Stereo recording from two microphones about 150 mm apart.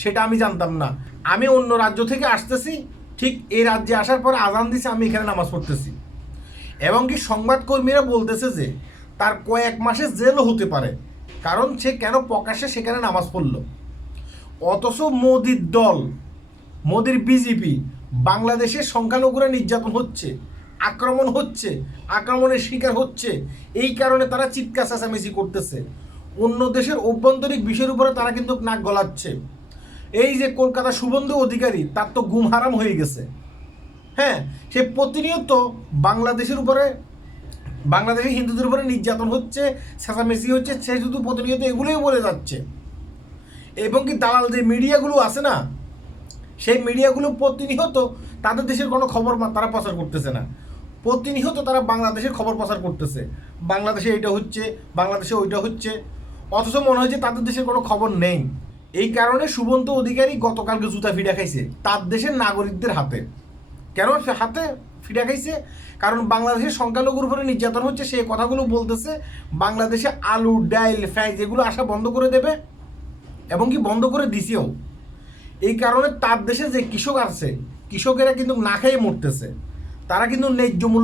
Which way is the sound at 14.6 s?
15° left (ahead or behind).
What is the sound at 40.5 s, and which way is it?
A man's voice, 15° left (ahead or behind).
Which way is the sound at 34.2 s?
15° left (ahead or behind).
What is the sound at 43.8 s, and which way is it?
A man's voice, 15° left (ahead or behind).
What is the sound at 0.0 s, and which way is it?
A man's voice, 15° left (ahead or behind).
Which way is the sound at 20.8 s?
10° left (ahead or behind).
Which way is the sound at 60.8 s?
15° left (ahead or behind).